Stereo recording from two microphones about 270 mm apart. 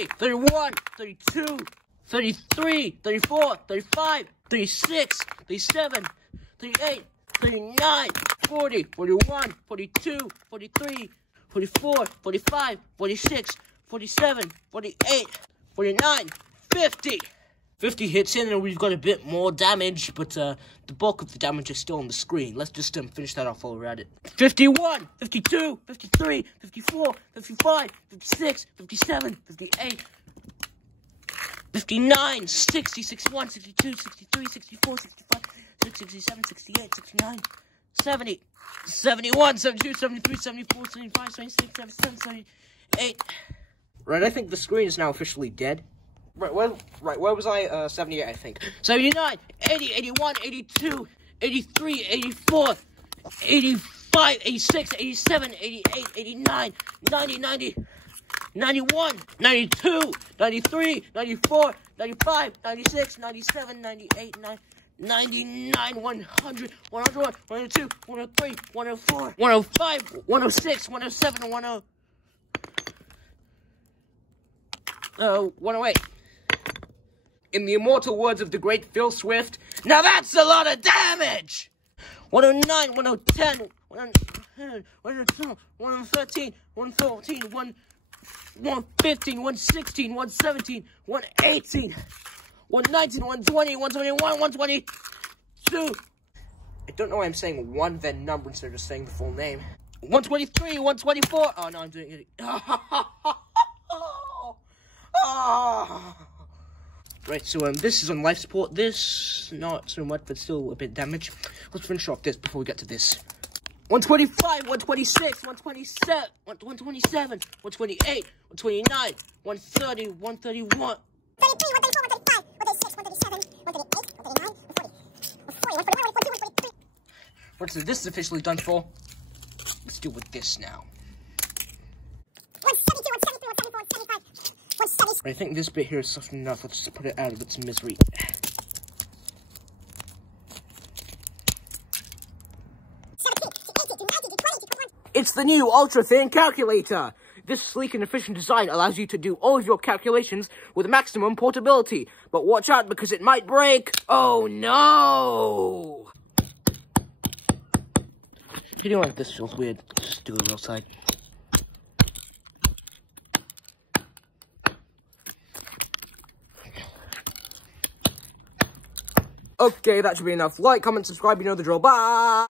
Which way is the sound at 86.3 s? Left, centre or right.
Centre.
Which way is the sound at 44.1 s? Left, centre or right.
Centre.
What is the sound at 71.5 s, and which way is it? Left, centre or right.
Speech, centre.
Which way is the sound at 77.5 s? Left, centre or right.
Centre.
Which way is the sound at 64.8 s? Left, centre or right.
Centre.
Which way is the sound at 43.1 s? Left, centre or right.
Centre.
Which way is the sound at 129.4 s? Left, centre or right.
Centre.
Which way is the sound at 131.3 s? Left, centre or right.
Centre.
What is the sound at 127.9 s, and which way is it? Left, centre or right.
Speech, centre.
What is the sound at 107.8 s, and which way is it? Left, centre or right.
Speech, centre.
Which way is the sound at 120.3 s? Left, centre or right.
Centre.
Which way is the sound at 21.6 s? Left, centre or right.
Centre.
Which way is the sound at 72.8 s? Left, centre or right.
Centre.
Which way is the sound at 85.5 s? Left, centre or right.
Centre.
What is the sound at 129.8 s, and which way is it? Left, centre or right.
Speech, centre.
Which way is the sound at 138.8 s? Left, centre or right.
Centre.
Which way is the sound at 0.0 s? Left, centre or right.
Centre.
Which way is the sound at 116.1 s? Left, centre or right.
Centre.